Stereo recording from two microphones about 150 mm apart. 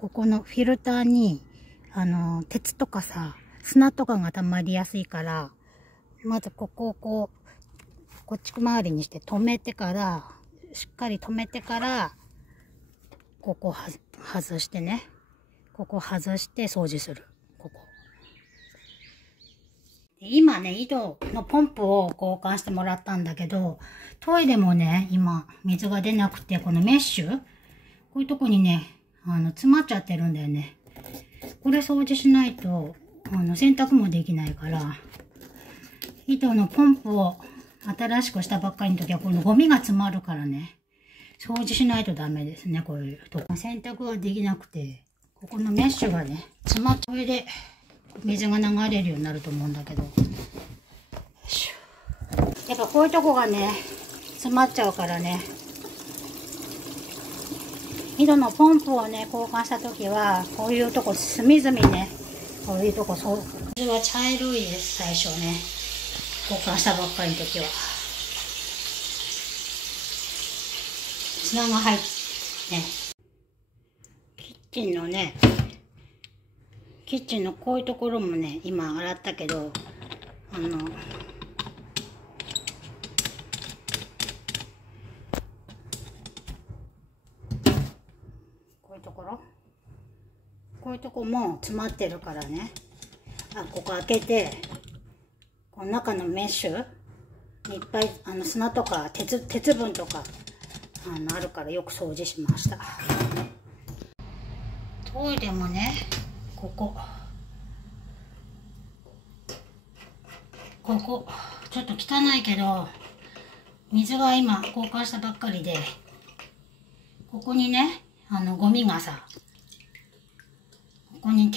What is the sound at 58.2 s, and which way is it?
Speech, 5° right (ahead or behind).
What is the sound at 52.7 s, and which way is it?
Speech, 5° right (ahead or behind).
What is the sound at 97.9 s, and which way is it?
Speech, 15° left (ahead or behind).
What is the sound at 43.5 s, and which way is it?
Speech, 5° right (ahead or behind).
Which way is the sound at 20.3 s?
15° left (ahead or behind).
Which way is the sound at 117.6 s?
5° left (ahead or behind).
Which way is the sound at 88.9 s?
15° left (ahead or behind).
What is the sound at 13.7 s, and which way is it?
Speech, centre (ahead or behind).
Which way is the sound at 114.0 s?
Centre (ahead or behind).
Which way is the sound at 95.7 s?
10° left (ahead or behind).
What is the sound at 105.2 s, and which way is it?
Speech, centre (ahead or behind).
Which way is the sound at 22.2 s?
35° left (ahead or behind).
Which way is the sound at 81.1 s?
10° right (ahead or behind).